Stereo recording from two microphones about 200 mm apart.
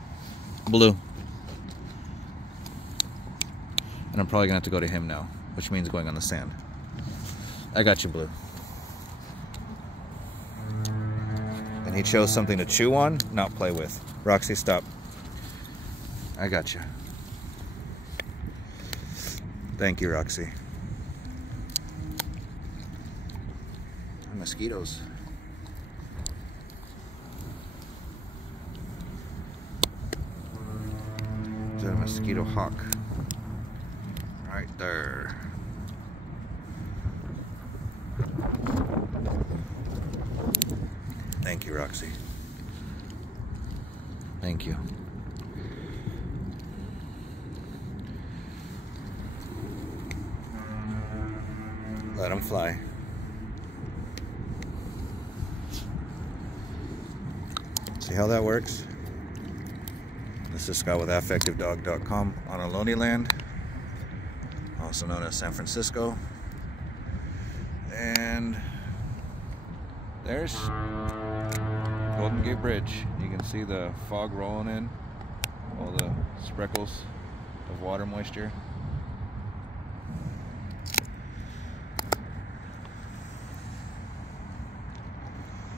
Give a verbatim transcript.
Blue. And I'm probably gonna have to go to him now, which means going on the sand. I got you, Blue. And he chose something to chew on, not play with. Roxy, stop. I got you. Thank you, Roxy. Mosquitoes. Is that a mosquito hawk? Right there. Thank you, Roxy. Thank you. Let him fly. See how that works? This is Scott with affective dog dot com on Ohlone Land, also known as San Francisco. And there's Golden Gate Bridge. You can see the fog rolling in, all the sprinkles of water moisture.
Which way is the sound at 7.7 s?
25° left (ahead or behind).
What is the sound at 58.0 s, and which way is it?
Speech, 15° left (ahead or behind).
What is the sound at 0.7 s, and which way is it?
Speech, 30° left (ahead or behind).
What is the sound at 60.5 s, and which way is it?
Speech, 10° left (ahead or behind).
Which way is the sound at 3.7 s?
30° left (ahead or behind).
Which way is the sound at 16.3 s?
15° left (ahead or behind).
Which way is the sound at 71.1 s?
Centre (ahead or behind).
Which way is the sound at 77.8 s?
5° right (ahead or behind).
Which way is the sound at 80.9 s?
45° left (ahead or behind).